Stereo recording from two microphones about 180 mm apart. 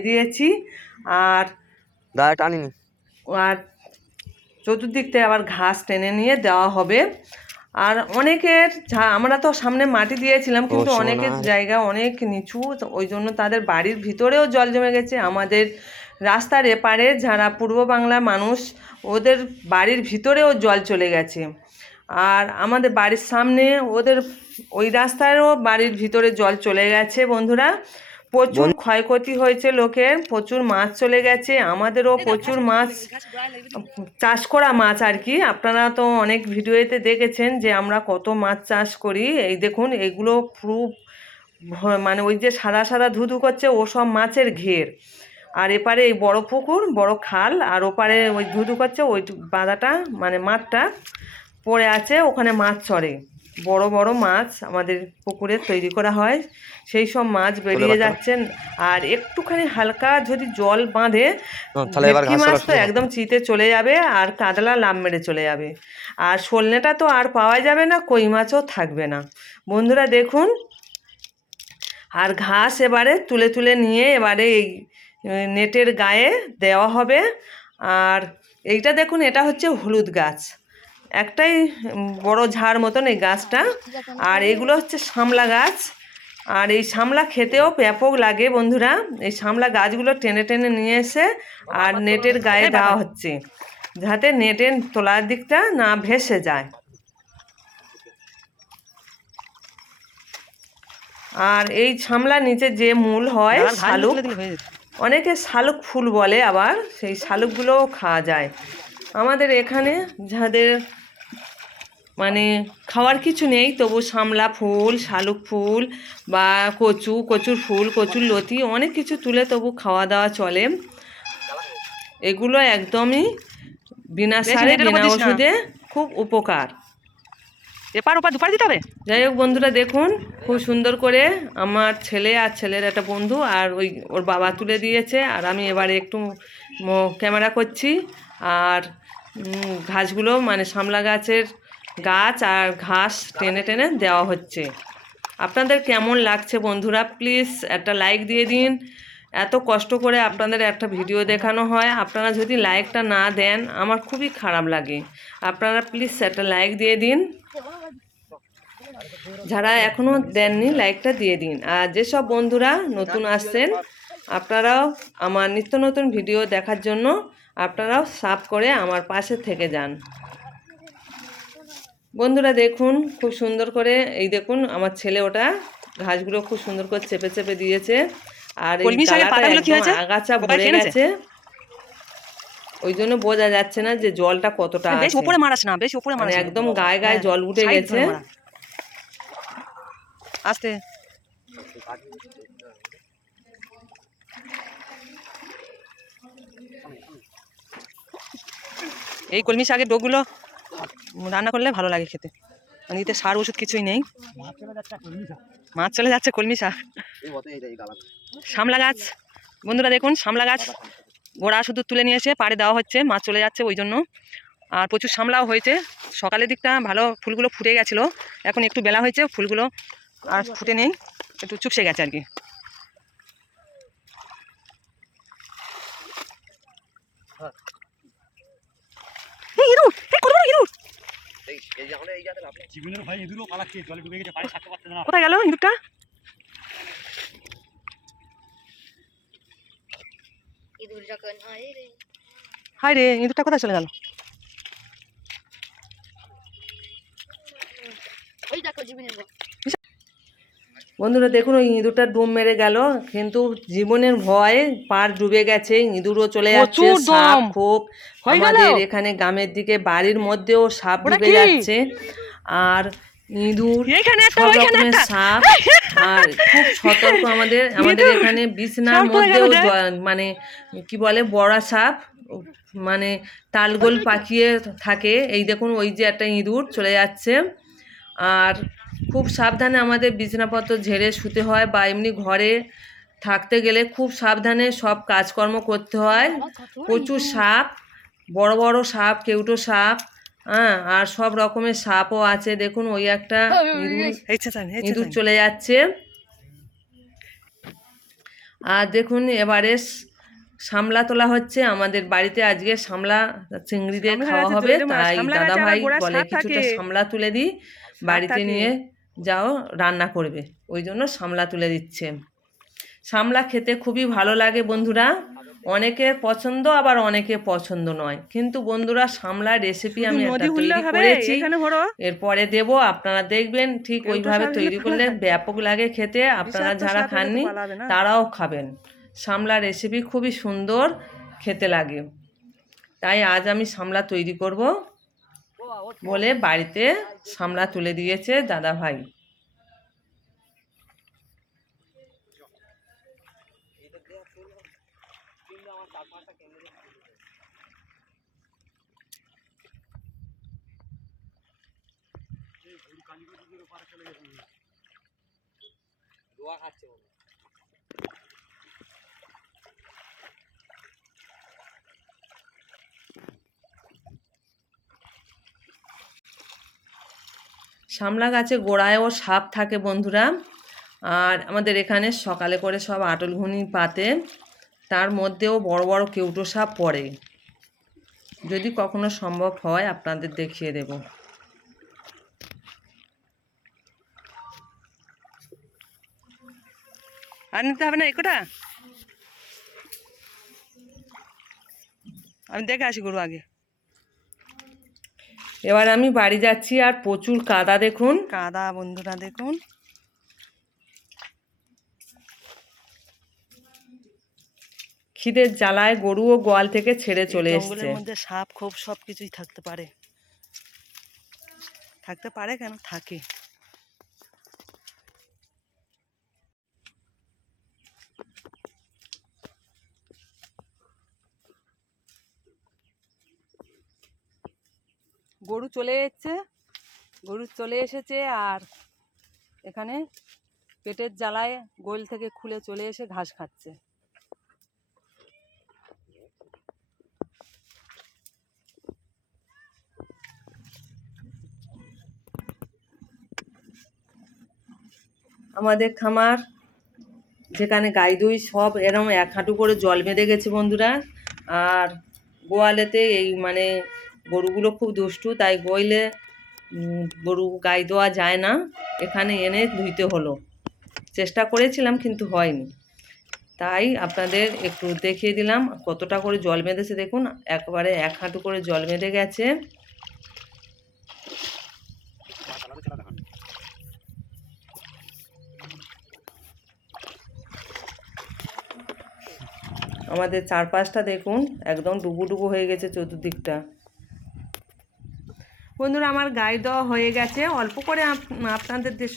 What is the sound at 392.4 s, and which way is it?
Speech, 5° right (ahead or behind).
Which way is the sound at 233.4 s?
60° right (ahead or behind).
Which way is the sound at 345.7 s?
35° left (ahead or behind).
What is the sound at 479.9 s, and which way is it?
Speech, 5° left (ahead or behind).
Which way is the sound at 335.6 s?
25° left (ahead or behind).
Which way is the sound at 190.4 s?
Centre (ahead or behind).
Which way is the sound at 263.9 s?
10° right (ahead or behind).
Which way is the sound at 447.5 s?
10° left (ahead or behind).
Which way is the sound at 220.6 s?
15° right (ahead or behind).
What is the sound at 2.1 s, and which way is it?
A man's voice, 15° right (ahead or behind).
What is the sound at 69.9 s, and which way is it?
Speech, 5° left (ahead or behind).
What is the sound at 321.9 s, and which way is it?
Speech, 5° left (ahead or behind).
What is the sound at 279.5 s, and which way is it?
Speech, centre (ahead or behind).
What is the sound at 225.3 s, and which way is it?
Splash, 40° right (ahead or behind).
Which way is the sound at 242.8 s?
10° right (ahead or behind).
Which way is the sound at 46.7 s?
10° left (ahead or behind).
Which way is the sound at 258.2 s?
20° right (ahead or behind).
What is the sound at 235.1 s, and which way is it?
Speech, 10° right (ahead or behind).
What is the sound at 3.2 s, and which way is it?
Speech, 10° left (ahead or behind).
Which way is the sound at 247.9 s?
75° right (ahead or behind).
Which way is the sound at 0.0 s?
10° left (ahead or behind).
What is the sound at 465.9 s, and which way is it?
Speech, centre (ahead or behind).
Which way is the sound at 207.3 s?
35° left (ahead or behind).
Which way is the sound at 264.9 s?
5° right (ahead or behind).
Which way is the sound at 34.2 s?
5° left (ahead or behind).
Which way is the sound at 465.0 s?
Centre (ahead or behind).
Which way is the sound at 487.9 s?
10° left (ahead or behind).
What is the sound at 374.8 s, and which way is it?
Speech, centre (ahead or behind).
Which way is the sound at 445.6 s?
10° left (ahead or behind).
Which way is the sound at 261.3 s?
20° right (ahead or behind).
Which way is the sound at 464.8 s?
15° right (ahead or behind).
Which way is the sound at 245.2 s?
75° right (ahead or behind).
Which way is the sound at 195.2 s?
45° right (ahead or behind).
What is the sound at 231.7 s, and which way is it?
Speech, 45° right (ahead or behind).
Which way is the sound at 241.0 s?
90° right.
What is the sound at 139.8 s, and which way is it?
Speech, centre (ahead or behind).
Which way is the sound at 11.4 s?
5° left (ahead or behind).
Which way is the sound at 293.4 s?
70° right (ahead or behind).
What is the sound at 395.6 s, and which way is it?
Speech, 5° left (ahead or behind).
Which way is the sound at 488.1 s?
Centre (ahead or behind).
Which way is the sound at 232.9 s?
50° right (ahead or behind).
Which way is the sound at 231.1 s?
65° right (ahead or behind).